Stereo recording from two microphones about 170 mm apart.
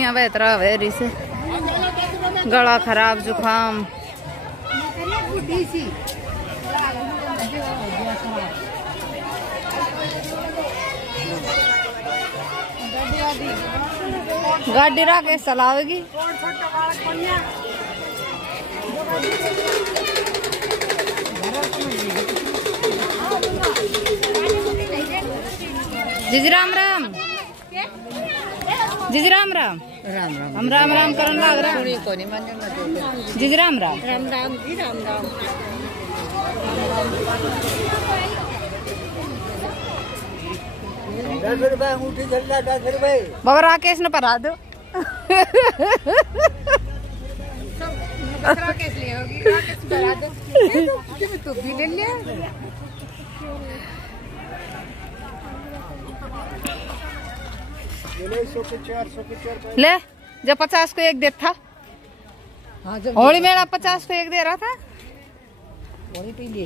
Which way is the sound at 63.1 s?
Centre (ahead or behind).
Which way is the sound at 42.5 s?
40° right (ahead or behind).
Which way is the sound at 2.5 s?
10° right (ahead or behind).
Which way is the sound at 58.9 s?
40° right (ahead or behind).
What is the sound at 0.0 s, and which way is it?
A woman's voice, 20° right (ahead or behind).